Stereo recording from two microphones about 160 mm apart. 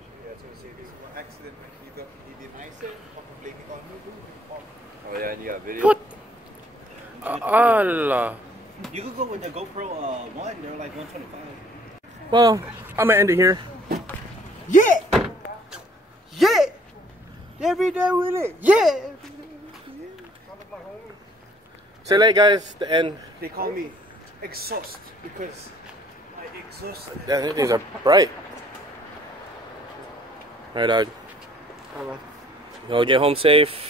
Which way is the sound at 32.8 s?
30° right (ahead or behind).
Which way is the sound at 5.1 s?
65° right (ahead or behind).